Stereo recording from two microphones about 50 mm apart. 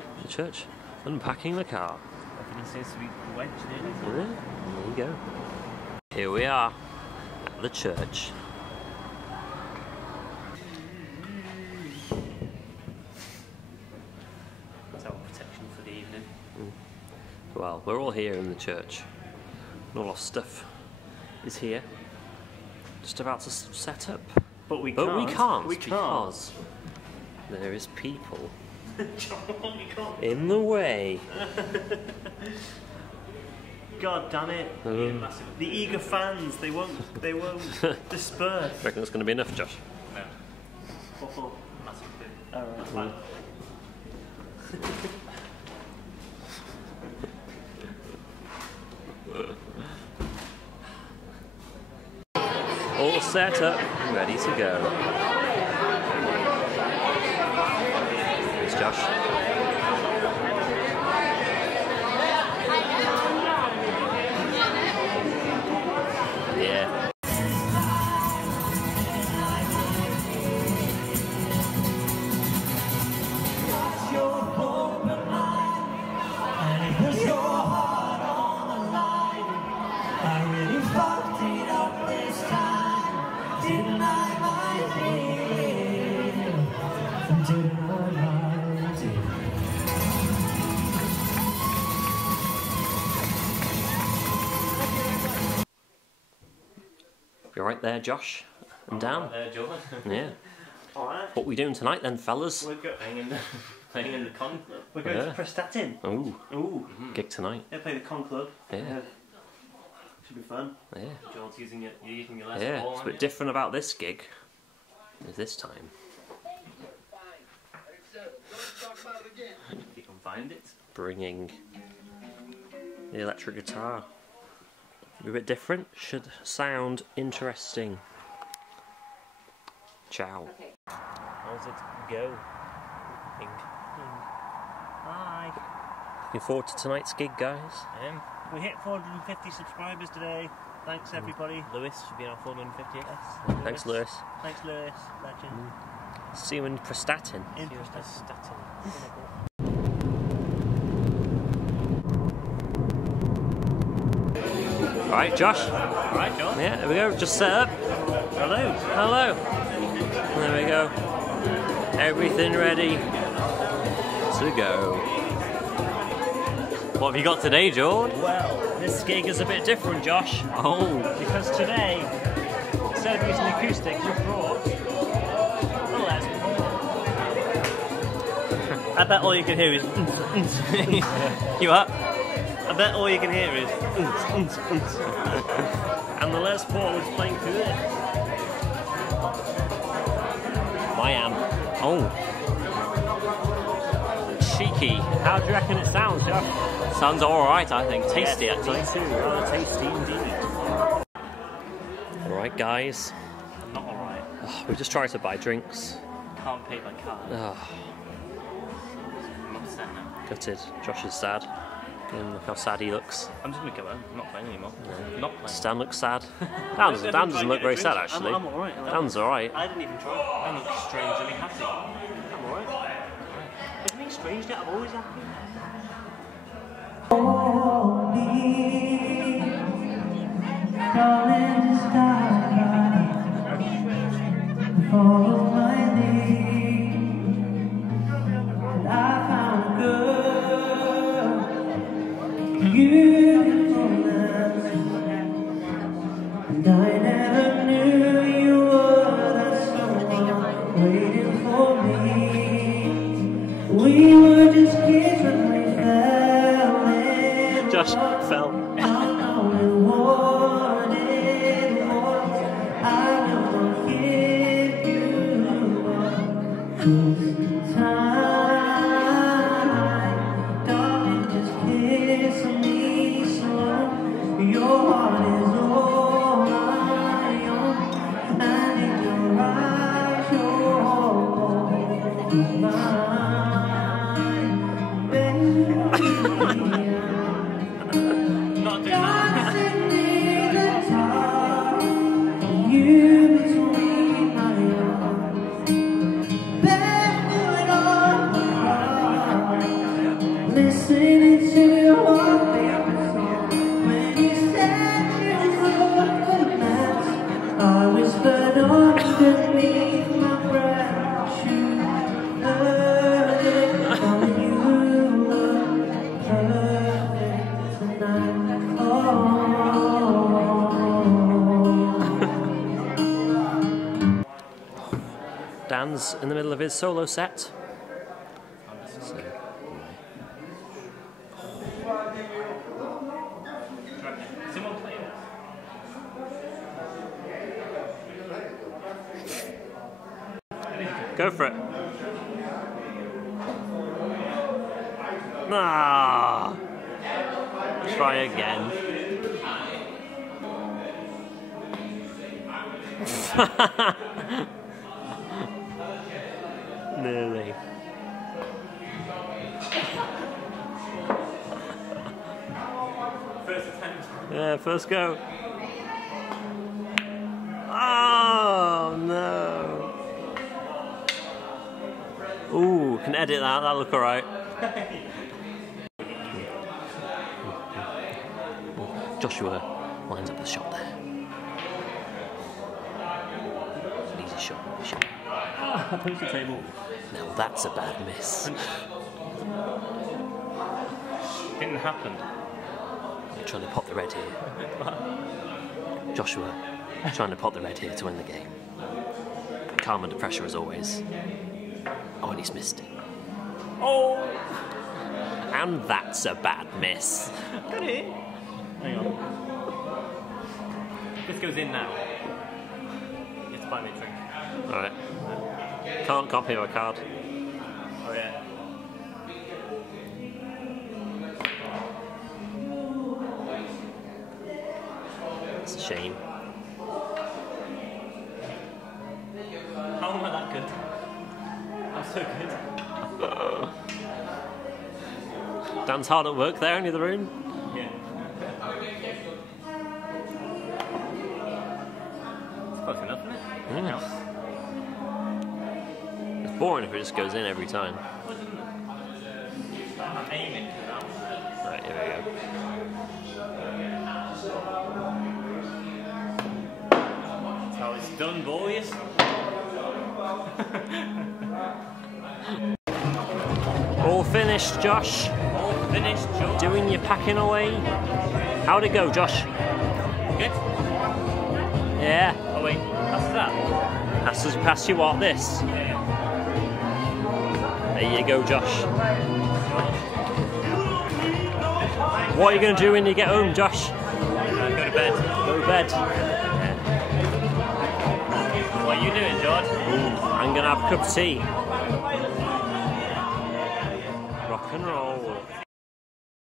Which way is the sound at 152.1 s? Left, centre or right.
Centre.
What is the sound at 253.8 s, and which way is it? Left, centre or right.
Music, right.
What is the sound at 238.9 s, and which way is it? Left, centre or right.
Music, right.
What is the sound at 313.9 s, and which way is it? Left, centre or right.
Music, centre.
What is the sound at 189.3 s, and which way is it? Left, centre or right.
Music, left.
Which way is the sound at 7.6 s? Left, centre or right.
Centre.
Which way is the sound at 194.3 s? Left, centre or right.
Centre.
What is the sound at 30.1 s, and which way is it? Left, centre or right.
Speech, centre.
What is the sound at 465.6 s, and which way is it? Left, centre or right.
Speech, centre.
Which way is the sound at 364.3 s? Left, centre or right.
Centre.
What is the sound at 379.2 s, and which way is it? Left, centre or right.
Speech, centre.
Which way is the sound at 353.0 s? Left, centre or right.
Centre.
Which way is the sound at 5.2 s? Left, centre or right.
Left.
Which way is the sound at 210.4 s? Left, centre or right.
Centre.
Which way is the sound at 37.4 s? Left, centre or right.
Centre.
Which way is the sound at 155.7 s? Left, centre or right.
Right.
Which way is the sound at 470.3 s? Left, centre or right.
Centre.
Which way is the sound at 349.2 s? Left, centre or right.
Right.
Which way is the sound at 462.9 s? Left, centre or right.
Centre.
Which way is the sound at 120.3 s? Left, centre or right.
Right.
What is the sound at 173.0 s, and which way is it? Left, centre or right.
Speech, centre.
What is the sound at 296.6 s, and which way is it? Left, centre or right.
Music, right.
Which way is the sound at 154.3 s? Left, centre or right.
Right.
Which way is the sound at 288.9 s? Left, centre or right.
Right.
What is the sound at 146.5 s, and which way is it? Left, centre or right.
Speech, centre.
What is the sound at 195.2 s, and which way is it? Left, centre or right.
Speech, right.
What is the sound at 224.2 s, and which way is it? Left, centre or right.
Speech, right.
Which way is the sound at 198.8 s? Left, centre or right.
Right.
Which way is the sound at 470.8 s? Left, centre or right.
Centre.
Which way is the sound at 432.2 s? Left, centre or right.
Centre.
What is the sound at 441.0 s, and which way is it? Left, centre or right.
Music, left.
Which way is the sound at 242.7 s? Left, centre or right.
Right.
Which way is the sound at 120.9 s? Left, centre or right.
Centre.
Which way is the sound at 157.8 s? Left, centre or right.
Right.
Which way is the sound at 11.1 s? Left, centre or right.
Centre.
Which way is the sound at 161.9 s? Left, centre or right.
Centre.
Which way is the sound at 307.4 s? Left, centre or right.
Right.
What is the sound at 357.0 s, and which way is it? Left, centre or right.
A man's voice, centre.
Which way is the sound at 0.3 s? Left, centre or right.
Centre.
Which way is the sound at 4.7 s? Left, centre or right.
Centre.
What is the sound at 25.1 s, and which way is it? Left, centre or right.
Speech, centre.